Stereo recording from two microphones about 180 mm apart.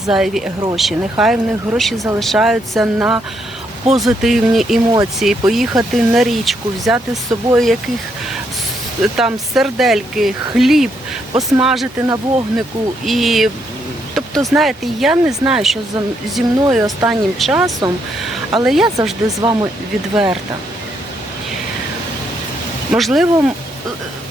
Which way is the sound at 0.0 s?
Centre (ahead or behind).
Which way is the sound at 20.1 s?
5° right (ahead or behind).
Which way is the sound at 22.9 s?
Centre (ahead or behind).